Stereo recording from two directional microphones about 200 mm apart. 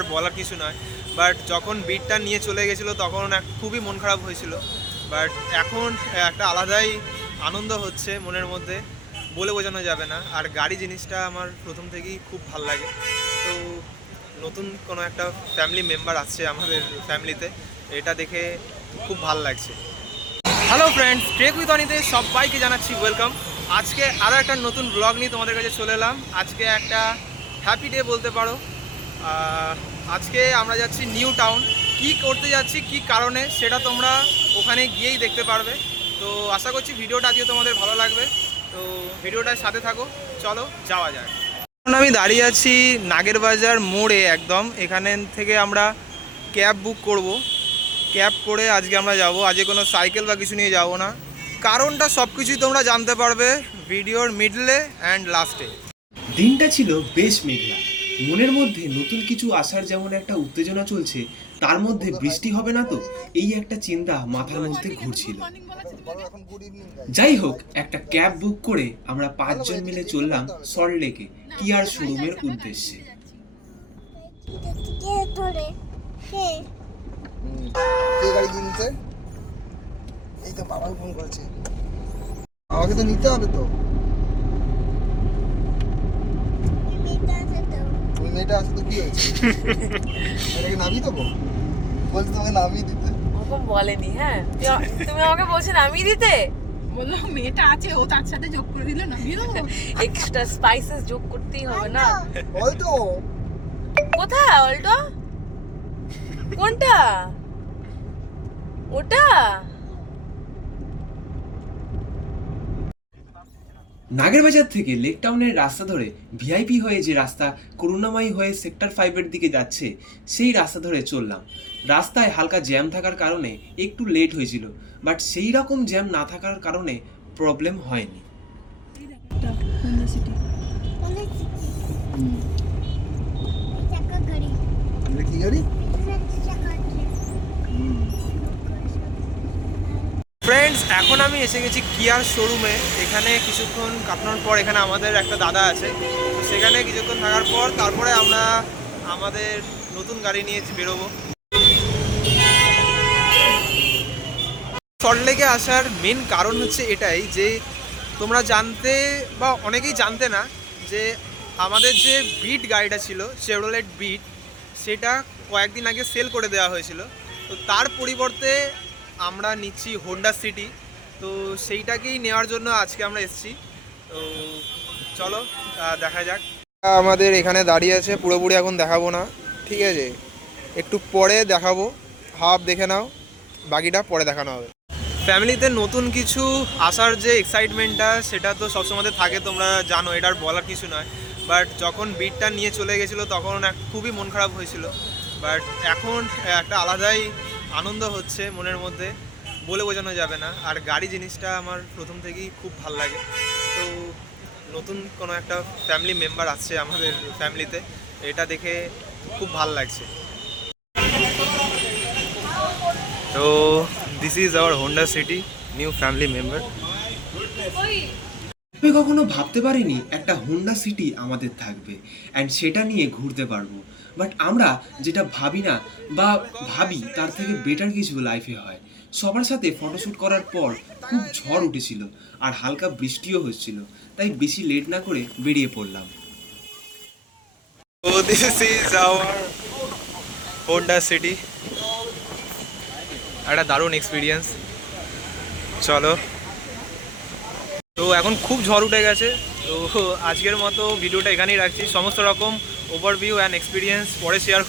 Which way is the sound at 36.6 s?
5° left (ahead or behind).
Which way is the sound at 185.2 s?
5° left (ahead or behind).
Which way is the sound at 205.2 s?
Centre (ahead or behind).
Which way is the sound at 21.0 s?
5° left (ahead or behind).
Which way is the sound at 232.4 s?
55° right (ahead or behind).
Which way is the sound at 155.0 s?
Centre (ahead or behind).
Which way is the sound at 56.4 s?
40° right (ahead or behind).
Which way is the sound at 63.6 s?
45° right (ahead or behind).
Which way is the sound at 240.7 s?
5° left (ahead or behind).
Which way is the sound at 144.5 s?
5° left (ahead or behind).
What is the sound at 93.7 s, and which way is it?
Speech, 40° right (ahead or behind).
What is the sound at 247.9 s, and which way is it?
Speech, centre (ahead or behind).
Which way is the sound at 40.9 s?
5° left (ahead or behind).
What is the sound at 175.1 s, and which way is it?
Speech, 5° left (ahead or behind).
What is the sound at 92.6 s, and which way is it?
Speech, 20° left (ahead or behind).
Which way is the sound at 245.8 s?
10° left (ahead or behind).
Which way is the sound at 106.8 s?
40° right (ahead or behind).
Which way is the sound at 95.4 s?
45° right (ahead or behind).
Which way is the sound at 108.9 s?
45° right (ahead or behind).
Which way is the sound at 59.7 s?
45° right (ahead or behind).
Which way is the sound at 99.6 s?
45° right (ahead or behind).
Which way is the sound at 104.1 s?
40° right (ahead or behind).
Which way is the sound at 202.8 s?
5° left (ahead or behind).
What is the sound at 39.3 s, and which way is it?
Speech, 5° left (ahead or behind).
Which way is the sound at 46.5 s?
5° left (ahead or behind).